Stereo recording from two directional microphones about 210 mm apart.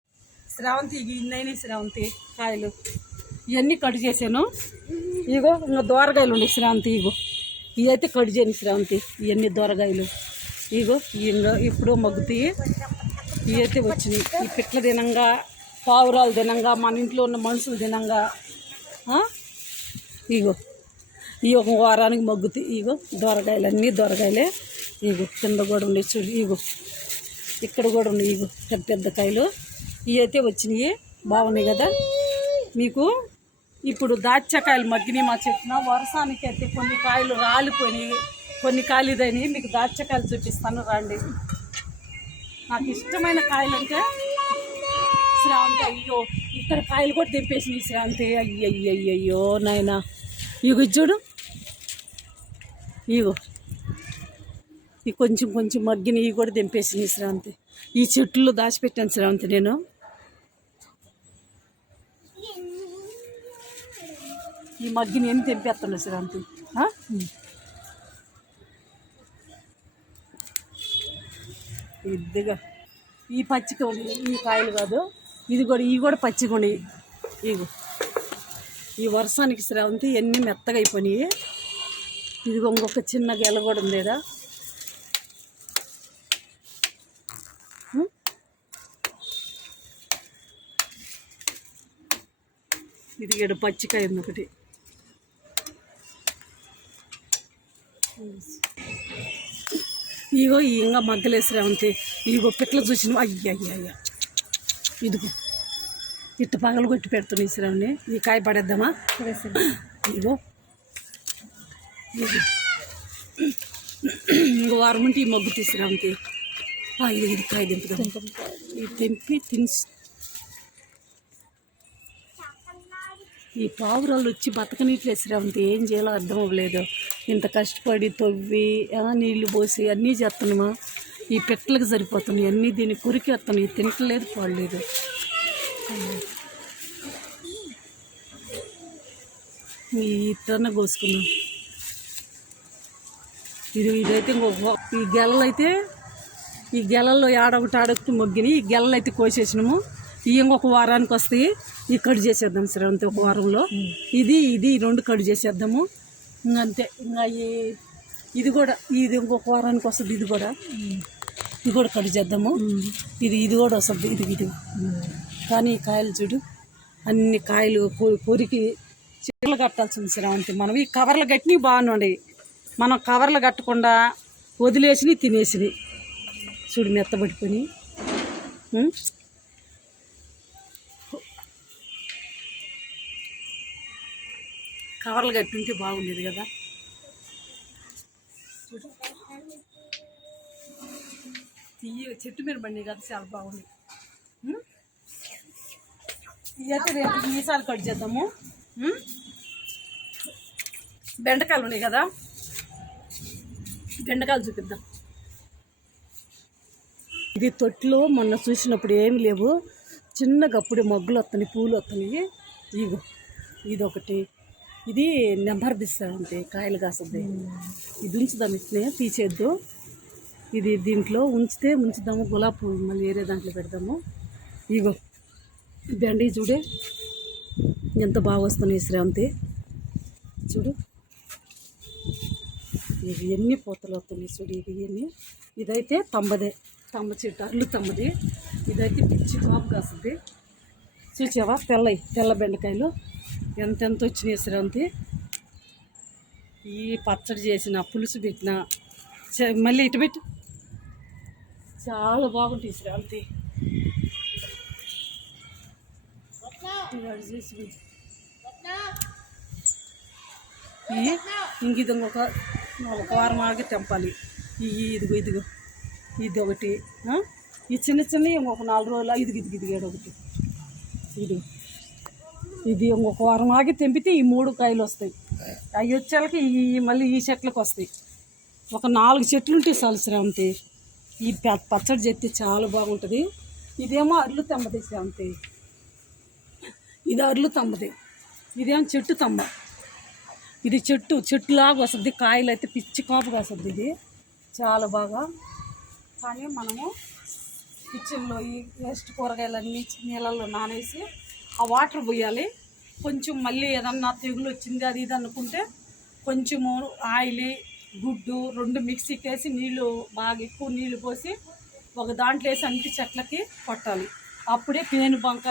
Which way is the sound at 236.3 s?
30° right (ahead or behind).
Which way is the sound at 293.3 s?
40° left (ahead or behind).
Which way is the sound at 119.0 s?
50° right (ahead or behind).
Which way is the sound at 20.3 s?
40° left (ahead or behind).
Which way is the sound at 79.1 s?
45° right (ahead or behind).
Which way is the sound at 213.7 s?
50° right (ahead or behind).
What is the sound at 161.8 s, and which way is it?
Speech, 35° right (ahead or behind).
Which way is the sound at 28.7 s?
30° left (ahead or behind).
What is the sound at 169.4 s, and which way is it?
Speech, 30° right (ahead or behind).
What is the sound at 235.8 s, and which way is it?
Speech, 15° right (ahead or behind).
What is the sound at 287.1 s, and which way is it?
Speech, 35° left (ahead or behind).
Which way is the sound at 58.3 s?
30° right (ahead or behind).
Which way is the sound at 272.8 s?
35° right (ahead or behind).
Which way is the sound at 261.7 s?
50° right (ahead or behind).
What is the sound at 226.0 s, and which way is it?
Speech, 35° right (ahead or behind).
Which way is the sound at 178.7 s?
15° right (ahead or behind).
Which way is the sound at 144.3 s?
50° right (ahead or behind).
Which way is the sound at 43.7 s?
15° right (ahead or behind).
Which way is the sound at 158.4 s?
45° right (ahead or behind).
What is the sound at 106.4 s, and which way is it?
Speech, 40° right (ahead or behind).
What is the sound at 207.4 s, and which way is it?
Speech, 50° right (ahead or behind).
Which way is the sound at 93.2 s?
45° right (ahead or behind).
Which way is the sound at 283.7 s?
10° right (ahead or behind).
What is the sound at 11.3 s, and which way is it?
Speech, 50° left (ahead or behind).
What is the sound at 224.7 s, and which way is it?
Speech, 55° right (ahead or behind).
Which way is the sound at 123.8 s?
55° right (ahead or behind).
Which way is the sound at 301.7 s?
10° left (ahead or behind).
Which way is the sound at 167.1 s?
35° right (ahead or behind).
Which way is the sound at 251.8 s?
40° right (ahead or behind).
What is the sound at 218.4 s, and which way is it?
Speech, 30° right (ahead or behind).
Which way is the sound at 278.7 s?
25° right (ahead or behind).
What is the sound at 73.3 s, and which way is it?
Speech, 10° right (ahead or behind).